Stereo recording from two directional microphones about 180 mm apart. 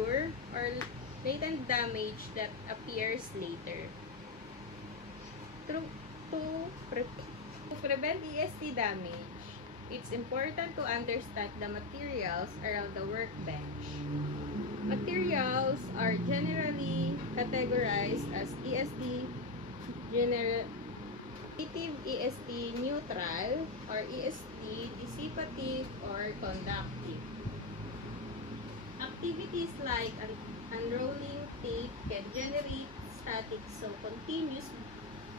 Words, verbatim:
or latent damage that appears later. To, to, pre to prevent E S T damage, it's important to understand the materials around the workbench. Materials are generally categorized as E S T generative, E S T neutral, or E S T dissipative or conductive. Activities like un unrolling tape can generate static, so continuous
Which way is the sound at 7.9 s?
45° right (ahead or behind).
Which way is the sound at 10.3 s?
40° right (ahead or behind).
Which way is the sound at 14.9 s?
45° right (ahead or behind).